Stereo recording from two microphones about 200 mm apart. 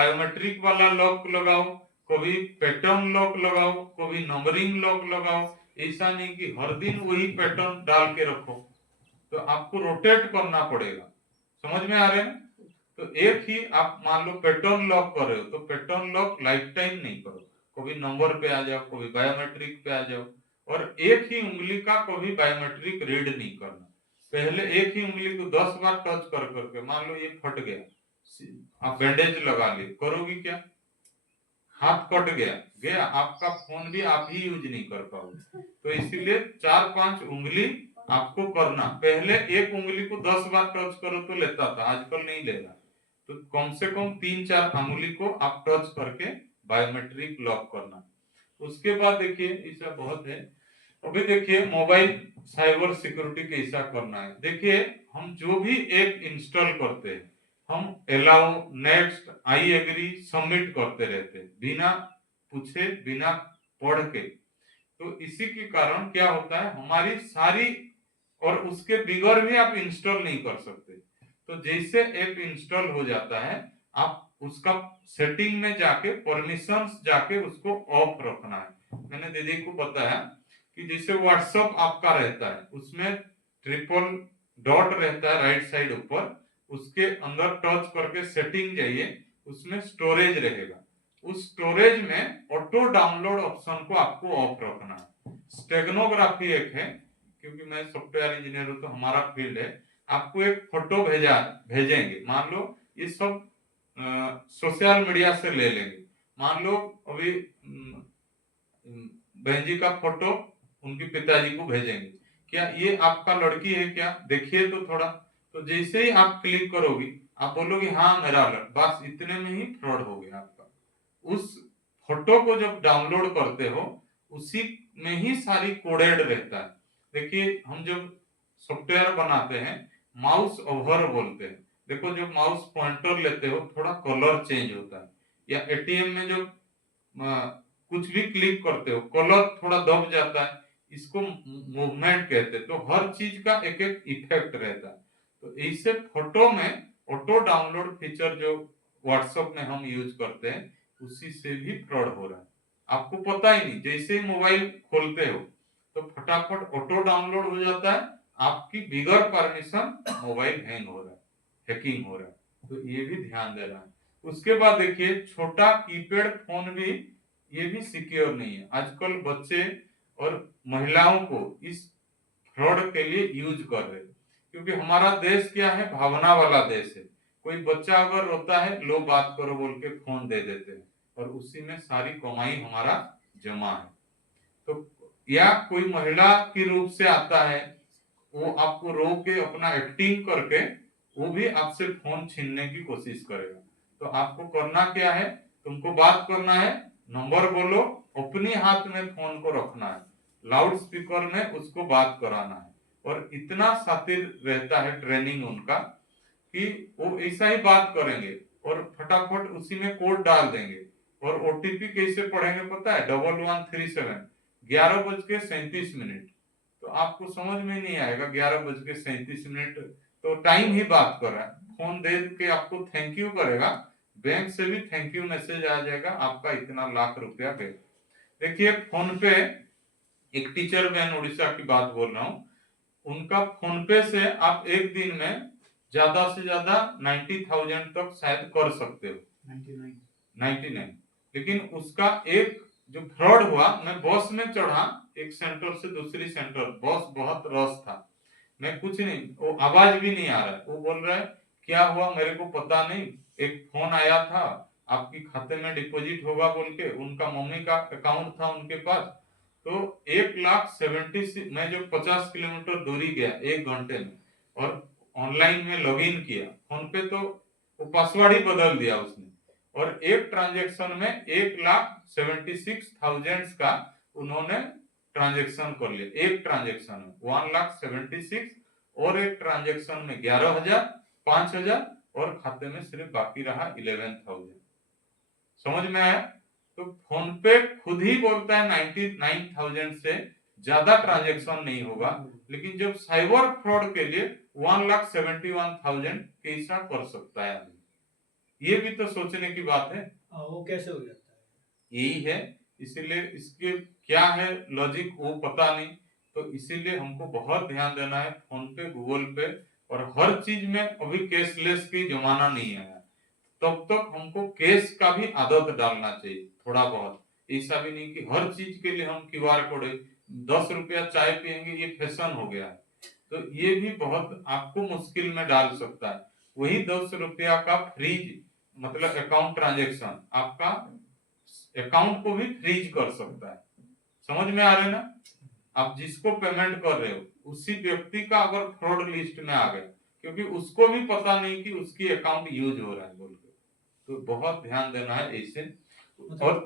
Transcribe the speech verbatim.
Biometric वाला lock लगाओ, कभी पैटर्न लॉक लगाओ, कभी नंबरिंग लॉक लगाओ। ऐसा नहीं कि हर दिन वही पैटर्न डाल के रखो, तो आपको रोटेट करना पड़ेगा। समझ में आ रहे हैं? तो एक ही आप मान लो पैटर्न लॉक कर रहे हो, तो पैटर्न लॉक लाइफ टाइम नहीं करो, कभी नंबर पे आ जाओ, कभी बायोमेट्रिक पे आ जाओ। और एक ही उंगली का कभी बायोमेट्रिक रीड नहीं करना। पहले एक ही उंगली को दस बार टच कर करके, मान लो ये फट गया, आप बैंडेज लगा लिए, करोगी क्या? हाथ कट गया गया आपका फोन भी आप ही यूज नहीं कर पाओगे। तो इसीलिए चार पांच उंगली आपको करना। पहले एक उंगली को दस बार टच करो तो लेता था, आजकल नहीं ले रहा। तो कम से कम तीन चार उंगली को आप टच करके बायोमेट्रिक लॉक करना। उसके बाद देखिए ऐसा बहुत है। अभी देखिए मोबाइल साइबर सिक्योरिटी कैसा करना है। देखिए हम जो भी ऐप इंस्टॉल करते हैं, हम allow, next, I agree, submit करते रहते हैं बिना पूछे, बिना पढ़ के। तो इसी के कारण क्या होता है, हमारी सारी, और उसके बिगैर भी आप इंस्टॉल नहीं कर सकते। तो जैसे ऐप इंस्टॉल हो जाता है, आप उसका सेटिंग में जाके परमिशंस जाके उसको ऑफ रखना है। मैंने दीदी को बताया कि जैसे व्हाट्सएप आपका रहता है, उसमें ट्रिपल डॉट रहता है राइट साइड ऊपर, उसके अंदर टच करके सेटिंग जाइए, उसमें स्टोरेज रहेगा। उस स्टोरेज में ऑटो डाउनलोड ऑप्शन को आपको ऑफ रखना है। स्टेगनोग्राफी एक है, क्योंकि मैं सॉफ्टवेयर इंजीनियर हूं तो हमारा फील्ड है। आपको एक फोटो भेजा भेजेंगे, मान लो ये सब सोशल मीडिया से ले लेंगे। मान लो अभी बहन जी का फोटो उनके पिताजी को भेजेंगे, क्या ये आपका लड़की है क्या, देखिए तो थोड़ा। तो जैसे ही आप क्लिक करोगी, आप बोलोगे हाँ मेरा लड़का, बस इतने में ही फ्रॉड हो गया आपका। उस फोटो को जब डाउनलोड करते हो, उसी में ही सारी कोडेड रहता है। देखिए हम जब सॉफ्टवेयर बनाते हैं, माउस ओवर बोलते हैं। देखो जब माउस पॉइंटर लेते हो, थोड़ा कलर चेंज होता है, या एटीएम में जब कुछ भी क्लिक करते हो, कलर थोड़ा दब जाता है, इसको मूवमेंट कहते हैं। तो हर चीज का एक एक इफेक्ट रहता है। तो इससे फोटो में ऑटो डाउनलोड फीचर जो व्हाट्सएप में हम यूज करते हैं, उसी से भी फ्रॉड हो रहा है, आपको पता ही नहीं। जैसे ही मोबाइल खोलते हो तो फटाफट ऑटो डाउनलोड हो जाता है, आपकी बिगर परमिशन मोबाइल हैंग हो रहा है, हैकिंग हो रहा है। तो ये भी ध्यान देना है। उसके बाद देखिए छोटा कीपैड फोन भी, ये भी सिक्योर नहीं है। आजकल बच्चे और महिलाओं को इस फ्रॉड के लिए यूज कर रहे हैं, क्योंकि हमारा देश क्या है, भावना वाला देश है। कोई बच्चा अगर रोता है, लो बात करो बोल के फोन दे देते हैं, और उसी में सारी कमाई हमारा जमा है। तो या कोई महिला के रूप से आता है, वो आपको रो के अपना एक्टिंग करके वो भी आपसे फोन छीनने की कोशिश करेगा। तो आपको करना क्या है, तुमको बात करना है, नंबर बोलो, अपने हाथ में फोन को रखना है, लाउड स्पीकर में उसको बात कराना है। और इतना शातिर रहता है ट्रेनिंग उनका कि वो ऐसा ही बात करेंगे और फटाफट उसी में कोड डाल देंगे। और ओटीपी कैसे पढ़ेंगे पता है, डबल वन थ्री सेवन, ग्यारह बज के सैंतीस मिनट। तो आपको समझ में नहीं आएगा ग्यारह बज के सैंतीस मिनट, तो टाइम ही बात कर रहा है। फोन दे के आपको थैंक यू करेगा, बैंक से भी थैंक यू मैसेज आ जाएगा, आपका इतना लाख रुपया दे। देखिए फोन पे एक टीचर बहन उड़ीसा की बात बोल रहा हूँ, उनका फोन पे से आप एक दिन में ज्यादा से ज्यादा नब्बे हज़ार तक शायद कर सकते हो, निन्यानवे, लेकिन उसका एक जो फ्रॉड हुआ, मैं बस में चढ़ा एक सेंटर से दूसरी सेंटर, बस बहुत रश था, मैं कुछ नहीं, वो आवाज भी नहीं आ रहा है, वो बोल रहा है क्या हुआ मेरे को पता नहीं, एक फोन आया था आपकी खाते में डिपॉजिट होगा बोल के, उनका मम्मी का अकाउंट था उनके पास, तो एक लाख सेवेंटी मैं जो पचास किलोमीटर दूरी गया एक घंटे में और ऑनलाइन में लॉगिन किया फोन पे, तो वो पासवर्ड ही बदल दिया उसने और एक ट्रांजैक्शन में एक लाख सेवेंटी सिक्स थाउजेंड का उन्होंने ट्रांजैक्शन कर लिया, एक ट्रांजैक्शन में वन लाख सेवेंटी सिक्स और एक ट्रांजैक्शन में ग्यारह हजार पांच हजार और खाते में सिर्फ बाकी रहा इलेवन थाउजेंड। समझ में आया? तो फोन पे खुद ही बोलता है नाइन्टी नाइन थाउजेंड से ज्यादा ट्रांजैक्शन नहीं होगा, लेकिन जब साइबर फ्रॉड के लिए one lakh seventy one thousand कैसा कर सकता है, ये भी तो सोचने की बात है। आ, वो कैसे हो जाता है? यही है, इसीलिए इसके क्या है लॉजिक वो पता नहीं, तो इसीलिए हमको बहुत ध्यान देना है फोन पे, गूगल पे और हर चीज में। अभी कैशलेस की जमाना नहीं है, तब तक हमको कैश का भी आदत डालना चाहिए थोड़ा बहुत, ऐसा भी नहीं कि हर चीज के लिए हम क्यू आर कोड, दस रुपया चाय पियेंगे ये फैशन हो गया है, तो ये भी बहुत आपको मुश्किल में डाल सकता है। वही दस रुपया का फ्रीज मतलब अकाउंट ट्रांजैक्शन आपका अकाउंट को भी फ्रीज कर सकता है। समझ में आ रहे ना? आप जिसको पेमेंट कर रहे हो उसी व्यक्ति का अगर फ्रॉड लिस्ट में आ गए, क्योंकि उसको भी पता नहीं कि उसकी अकाउंट यूज हो रहा है बोल के, तो बहुत ध्यान देना है ऐसे। और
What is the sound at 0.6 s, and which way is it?
A man's voice, 45° left (ahead or behind).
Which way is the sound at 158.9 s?
45° left (ahead or behind).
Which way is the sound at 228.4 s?
45° left (ahead or behind).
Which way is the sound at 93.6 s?
50° left (ahead or behind).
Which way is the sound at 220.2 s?
45° left (ahead or behind).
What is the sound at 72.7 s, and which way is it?
Speech, 45° left (ahead or behind).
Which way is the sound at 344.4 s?
45° left (ahead or behind).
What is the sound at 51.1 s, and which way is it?
Speech, 45° left (ahead or behind).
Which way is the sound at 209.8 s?
45° left (ahead or behind).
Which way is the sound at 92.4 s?
45° left (ahead or behind).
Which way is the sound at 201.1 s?
45° left (ahead or behind).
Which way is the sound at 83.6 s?
45° left (ahead or behind).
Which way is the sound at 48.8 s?
45° left (ahead or behind).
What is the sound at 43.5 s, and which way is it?
A man's voice, 45° left (ahead or behind).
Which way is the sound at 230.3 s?
50° left (ahead or behind).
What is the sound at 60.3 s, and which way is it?
Speech, 50° left (ahead or behind).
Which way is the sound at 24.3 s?
45° left (ahead or behind).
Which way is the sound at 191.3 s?
45° left (ahead or behind).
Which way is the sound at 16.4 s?
45° left (ahead or behind).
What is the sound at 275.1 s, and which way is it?
Speech, 45° left (ahead or behind).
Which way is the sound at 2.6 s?
45° left (ahead or behind).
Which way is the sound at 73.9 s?
45° left (ahead or behind).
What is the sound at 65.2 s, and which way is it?
Speech, 45° left (ahead or behind).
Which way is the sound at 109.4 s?
45° left (ahead or behind).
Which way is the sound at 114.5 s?
45° left (ahead or behind).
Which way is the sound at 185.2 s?
50° left (ahead or behind).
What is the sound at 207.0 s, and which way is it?
Speech, 50° left (ahead or behind).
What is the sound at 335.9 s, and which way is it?
Speech, 45° left (ahead or behind).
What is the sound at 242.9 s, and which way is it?
Speech, 45° left (ahead or behind).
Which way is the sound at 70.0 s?
50° left (ahead or behind).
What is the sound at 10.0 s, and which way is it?
A man's voice, 45° left (ahead or behind).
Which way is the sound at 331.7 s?
45° left (ahead or behind).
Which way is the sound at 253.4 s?
45° left (ahead or behind).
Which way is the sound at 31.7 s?
45° left (ahead or behind).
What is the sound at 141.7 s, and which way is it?
Speech, 45° left (ahead or behind).